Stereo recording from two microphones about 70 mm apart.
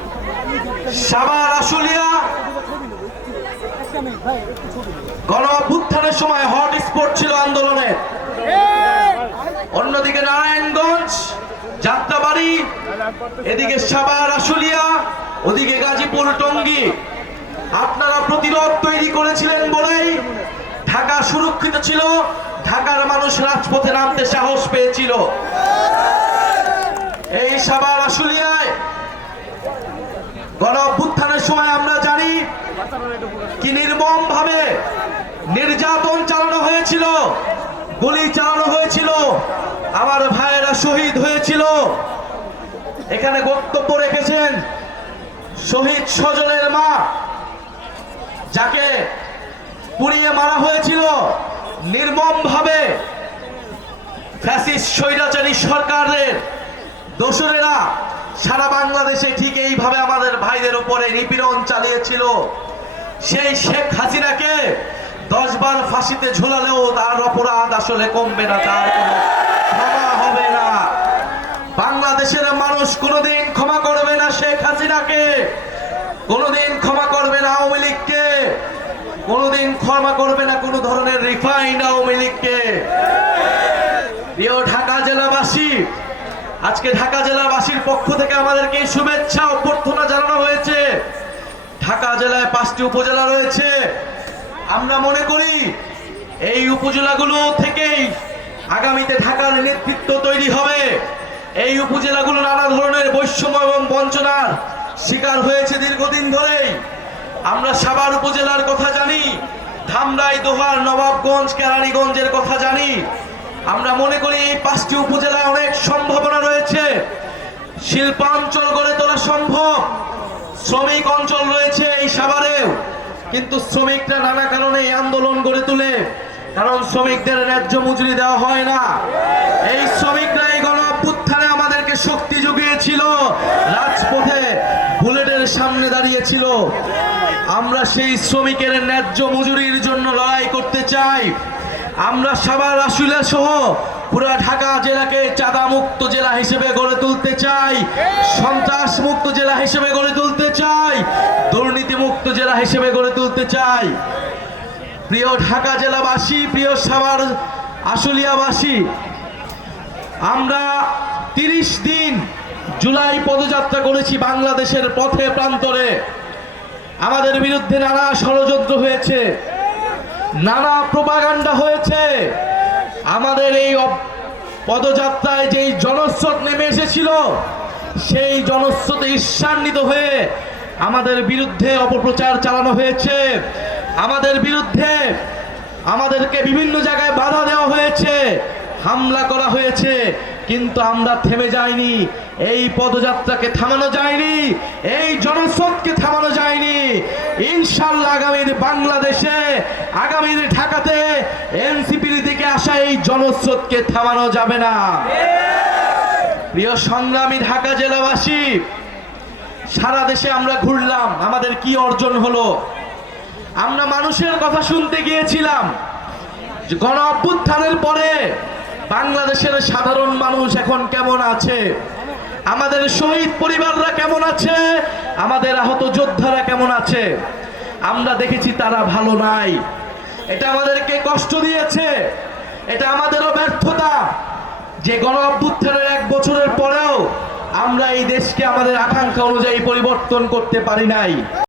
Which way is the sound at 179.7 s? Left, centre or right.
Centre.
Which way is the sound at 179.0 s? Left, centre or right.
Left.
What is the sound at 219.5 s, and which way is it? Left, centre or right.
A man's voice, right.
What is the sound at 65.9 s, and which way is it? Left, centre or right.
A man's voice, right.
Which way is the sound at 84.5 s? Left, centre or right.
Right.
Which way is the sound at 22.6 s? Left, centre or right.
Right.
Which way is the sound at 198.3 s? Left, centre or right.
Right.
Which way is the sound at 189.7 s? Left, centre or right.
Left.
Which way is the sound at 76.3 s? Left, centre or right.
Right.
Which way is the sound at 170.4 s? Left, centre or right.
Left.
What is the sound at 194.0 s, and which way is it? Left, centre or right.
A man's voice, right.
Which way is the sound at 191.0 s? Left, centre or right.
Left.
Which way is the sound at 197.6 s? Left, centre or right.
Right.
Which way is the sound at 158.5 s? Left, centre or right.
Right.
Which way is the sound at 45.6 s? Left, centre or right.
Right.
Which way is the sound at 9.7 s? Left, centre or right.
Right.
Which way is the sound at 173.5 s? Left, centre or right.
Centre.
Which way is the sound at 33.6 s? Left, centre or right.
Right.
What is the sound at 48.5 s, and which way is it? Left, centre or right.
A man's voice, right.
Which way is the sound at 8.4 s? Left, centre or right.
Centre.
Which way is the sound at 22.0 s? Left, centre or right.
Right.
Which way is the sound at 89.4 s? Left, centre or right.
Right.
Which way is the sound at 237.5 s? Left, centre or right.
Right.